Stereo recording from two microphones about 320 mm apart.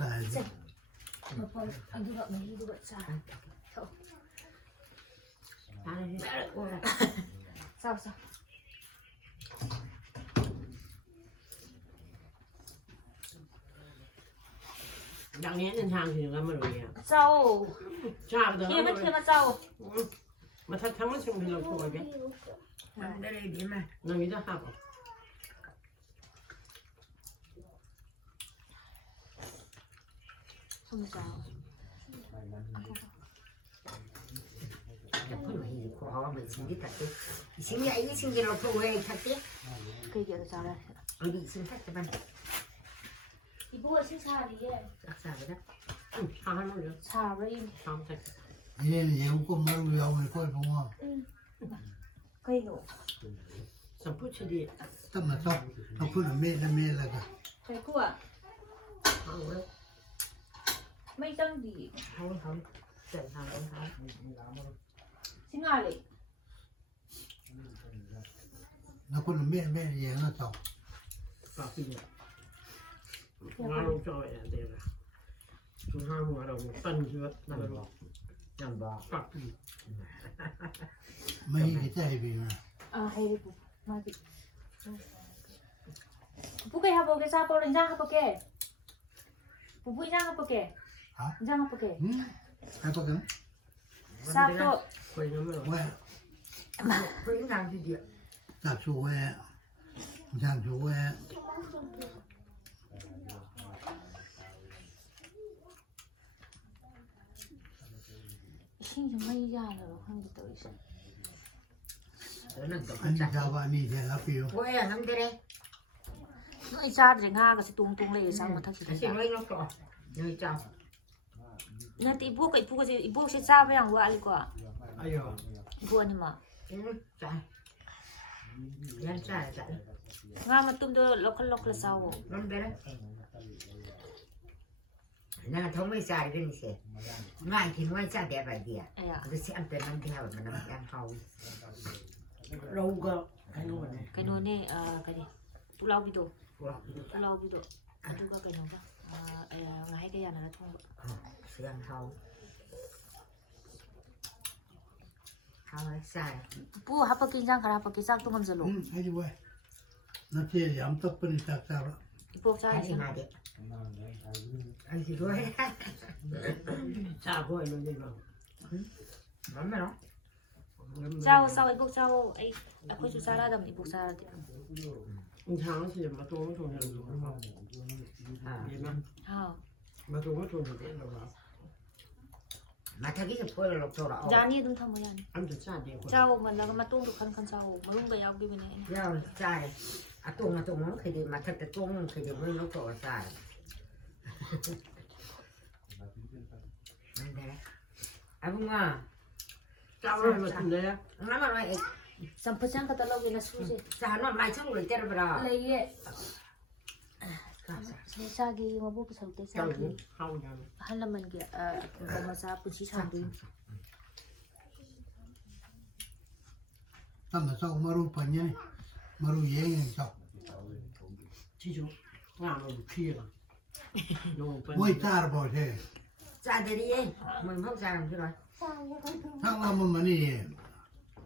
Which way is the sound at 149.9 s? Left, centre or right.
Centre.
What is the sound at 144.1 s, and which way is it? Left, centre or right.
Speech, centre.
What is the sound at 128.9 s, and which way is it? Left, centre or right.
Speech, centre.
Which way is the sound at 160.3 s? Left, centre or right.
Centre.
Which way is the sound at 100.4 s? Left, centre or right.
Centre.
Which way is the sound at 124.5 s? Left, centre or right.
Centre.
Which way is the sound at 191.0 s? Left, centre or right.
Centre.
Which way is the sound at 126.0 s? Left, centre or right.
Centre.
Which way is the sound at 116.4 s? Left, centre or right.
Centre.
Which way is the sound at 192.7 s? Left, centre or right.
Centre.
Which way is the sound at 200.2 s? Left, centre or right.
Centre.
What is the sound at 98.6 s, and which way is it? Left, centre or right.
Speech, centre.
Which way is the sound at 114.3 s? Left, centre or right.
Centre.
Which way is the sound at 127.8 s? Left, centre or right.
Right.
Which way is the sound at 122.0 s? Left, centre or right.
Centre.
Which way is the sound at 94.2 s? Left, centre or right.
Centre.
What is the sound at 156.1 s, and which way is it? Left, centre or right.
Speech, centre.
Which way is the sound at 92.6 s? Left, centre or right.
Centre.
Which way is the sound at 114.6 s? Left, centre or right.
Centre.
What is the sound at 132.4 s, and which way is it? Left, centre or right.
Speech, centre.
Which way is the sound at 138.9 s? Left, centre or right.
Centre.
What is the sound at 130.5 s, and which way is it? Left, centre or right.
Speech, centre.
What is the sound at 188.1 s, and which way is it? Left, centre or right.
Speech, centre.